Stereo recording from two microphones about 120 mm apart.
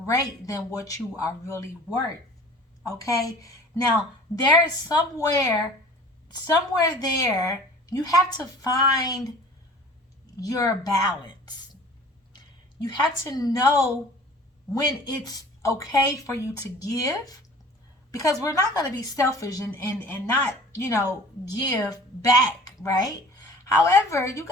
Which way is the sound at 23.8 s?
25° left (ahead or behind).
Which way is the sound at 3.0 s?
30° left (ahead or behind).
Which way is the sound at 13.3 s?
30° left (ahead or behind).